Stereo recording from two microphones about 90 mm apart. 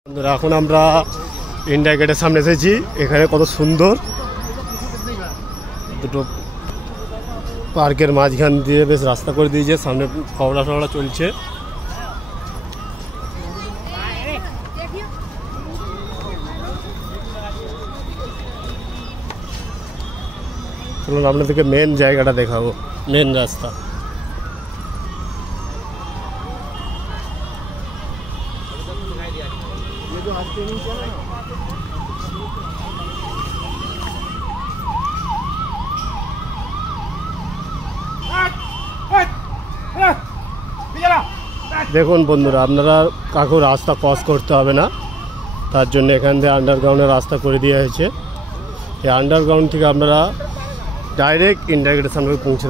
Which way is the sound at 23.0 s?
80° right.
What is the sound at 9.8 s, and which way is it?
Speech, 20° right (ahead or behind).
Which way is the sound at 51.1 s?
40° right (ahead or behind).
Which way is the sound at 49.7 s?
60° right (ahead or behind).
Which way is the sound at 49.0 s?
80° right.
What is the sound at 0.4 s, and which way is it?
Speech, 30° right (ahead or behind).